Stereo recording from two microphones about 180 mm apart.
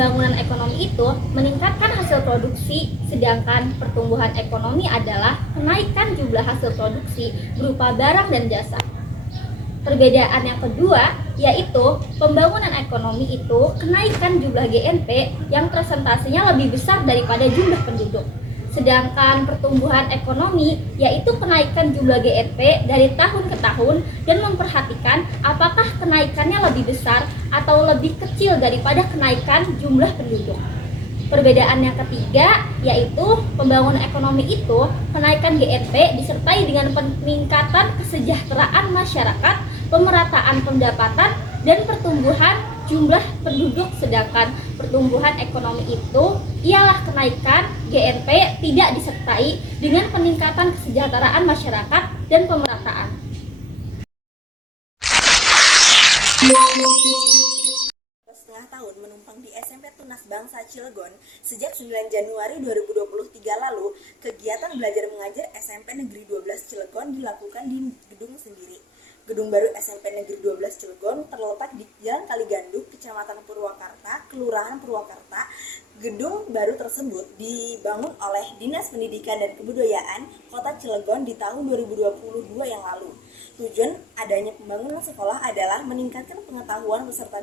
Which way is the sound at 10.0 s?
35° left (ahead or behind).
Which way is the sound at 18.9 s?
35° left (ahead or behind).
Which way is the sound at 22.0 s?
40° left (ahead or behind).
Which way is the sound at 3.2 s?
35° left (ahead or behind).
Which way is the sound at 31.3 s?
35° left (ahead or behind).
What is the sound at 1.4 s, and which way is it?
A woman's voice, 35° left (ahead or behind).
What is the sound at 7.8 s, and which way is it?
A woman's voice, 35° left (ahead or behind).